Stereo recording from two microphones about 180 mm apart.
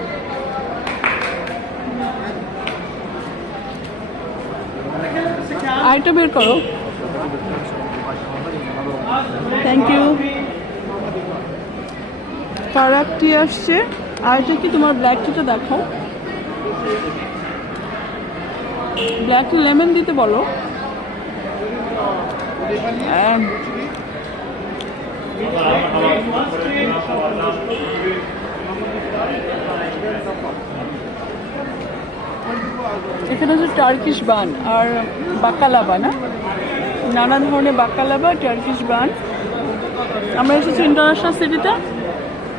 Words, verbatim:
আরেকটা বের করো। Thank you. ফারাক টি আসছে। আরেকটা কি তোমার ব্ল্যাক টিটা দেখাও। ব্ল্যাক টি লেমন দিতে বলো। এখানে হচ্ছে টার্কিশ বান আর বাকালাবা, না নানা ধরনের বাকালাবা, টার্কিশ বান। আমরা এসেছি ইন্টারন্যাশনাল সিটিতে।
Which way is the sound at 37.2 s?
15° left (ahead or behind).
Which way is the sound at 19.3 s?
30° left (ahead or behind).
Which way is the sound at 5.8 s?
30° left (ahead or behind).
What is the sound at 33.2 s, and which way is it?
Speech, 25° left (ahead or behind).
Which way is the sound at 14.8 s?
30° left (ahead or behind).